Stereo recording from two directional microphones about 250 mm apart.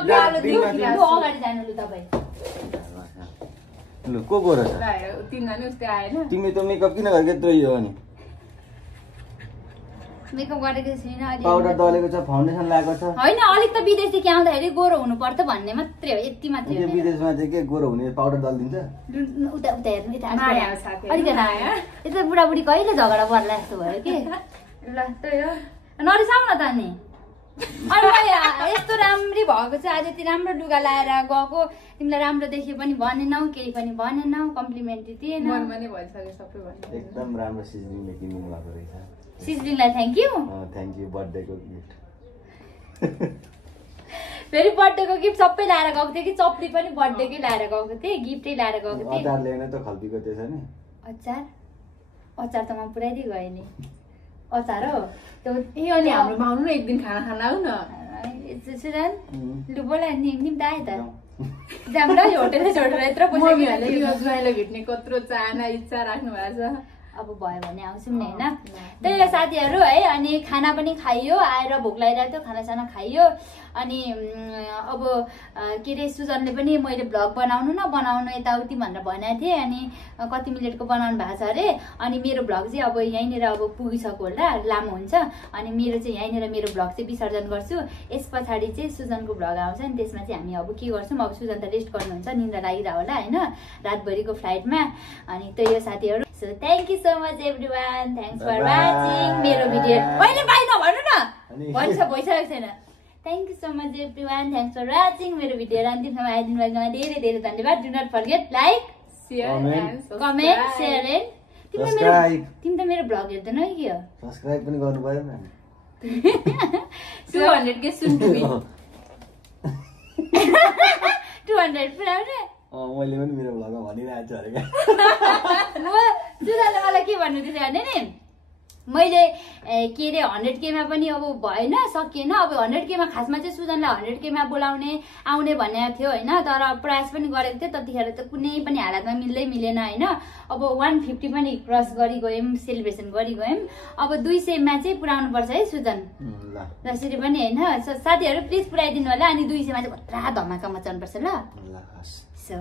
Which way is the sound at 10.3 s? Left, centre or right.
Centre.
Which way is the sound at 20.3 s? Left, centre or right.
Centre.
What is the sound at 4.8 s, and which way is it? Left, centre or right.
A woman's voice, centre.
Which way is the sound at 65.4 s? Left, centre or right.
Centre.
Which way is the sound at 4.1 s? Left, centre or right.
Centre.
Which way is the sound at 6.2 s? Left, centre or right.
Centre.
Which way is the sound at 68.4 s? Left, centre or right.
Centre.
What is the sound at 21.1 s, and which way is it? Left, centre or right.
Speech, centre.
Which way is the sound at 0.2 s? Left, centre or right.
Centre.